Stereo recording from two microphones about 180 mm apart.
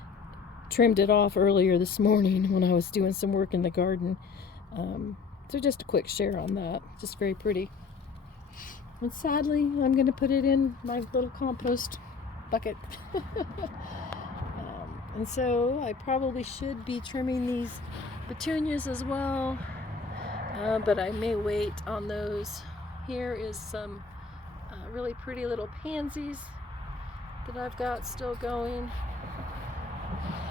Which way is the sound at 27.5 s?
Centre (ahead or behind).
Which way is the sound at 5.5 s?
60° left (ahead or behind).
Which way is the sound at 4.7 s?
60° left (ahead or behind).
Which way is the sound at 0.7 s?
60° left (ahead or behind).